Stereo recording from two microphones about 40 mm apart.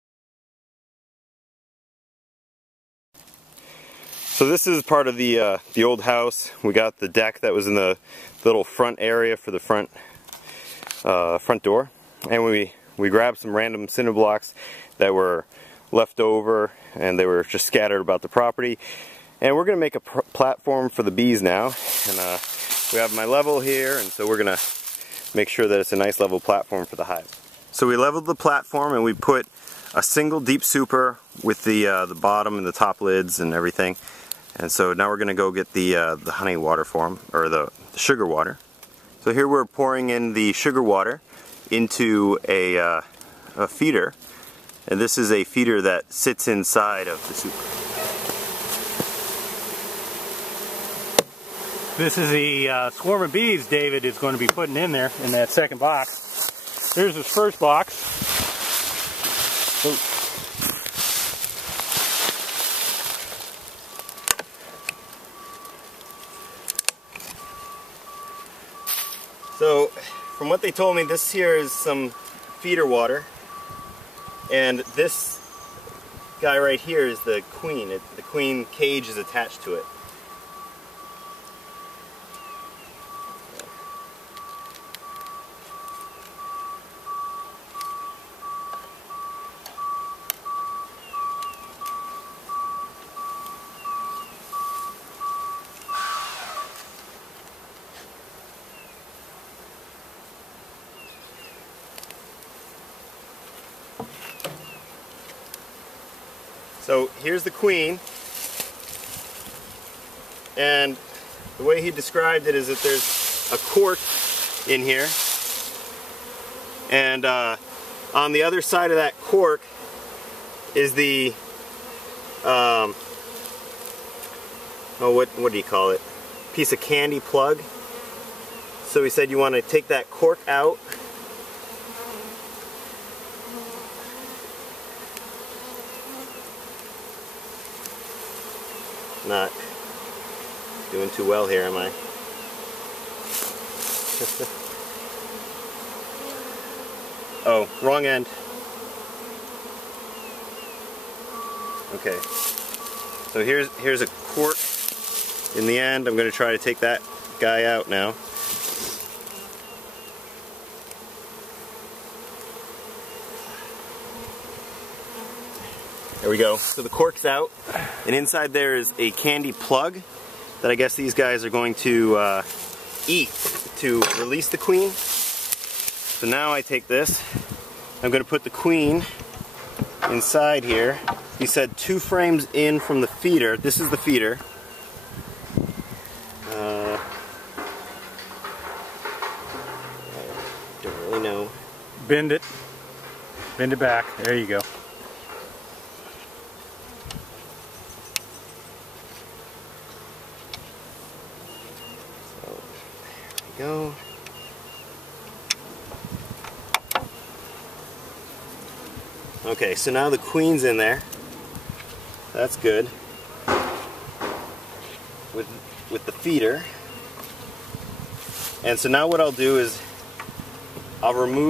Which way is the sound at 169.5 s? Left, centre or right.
Centre.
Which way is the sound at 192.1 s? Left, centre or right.
Centre.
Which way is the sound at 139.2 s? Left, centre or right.
Centre.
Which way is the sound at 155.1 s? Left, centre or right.
Centre.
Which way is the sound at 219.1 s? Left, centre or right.
Centre.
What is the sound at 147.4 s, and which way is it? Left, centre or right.
Bee, centre.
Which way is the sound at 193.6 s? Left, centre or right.
Centre.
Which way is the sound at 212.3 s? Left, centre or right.
Centre.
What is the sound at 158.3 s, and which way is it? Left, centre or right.
Bee, centre.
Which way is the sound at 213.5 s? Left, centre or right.
Right.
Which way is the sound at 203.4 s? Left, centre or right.
Centre.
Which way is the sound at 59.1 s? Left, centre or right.
Right.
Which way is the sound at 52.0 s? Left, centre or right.
Left.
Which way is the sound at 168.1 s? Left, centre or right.
Left.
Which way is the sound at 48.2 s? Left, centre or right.
Right.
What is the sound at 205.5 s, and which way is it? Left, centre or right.
Tick-tock, centre.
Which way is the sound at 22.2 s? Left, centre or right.
Centre.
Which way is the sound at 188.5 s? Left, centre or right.
Right.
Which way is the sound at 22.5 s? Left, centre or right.
Centre.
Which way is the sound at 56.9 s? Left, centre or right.
Left.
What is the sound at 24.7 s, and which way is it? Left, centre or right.
Crumpling, centre.